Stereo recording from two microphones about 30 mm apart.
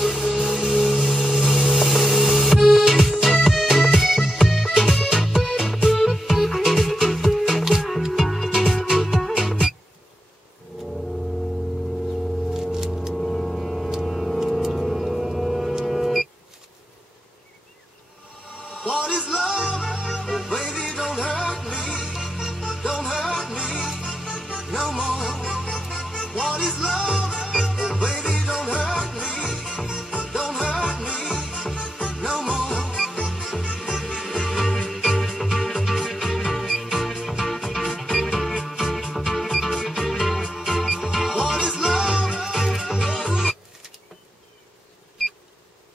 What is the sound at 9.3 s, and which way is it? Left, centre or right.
Music, centre.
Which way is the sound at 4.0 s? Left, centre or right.
Centre.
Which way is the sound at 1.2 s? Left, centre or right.
Centre.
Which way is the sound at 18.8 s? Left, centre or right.
Right.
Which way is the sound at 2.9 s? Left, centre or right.
Centre.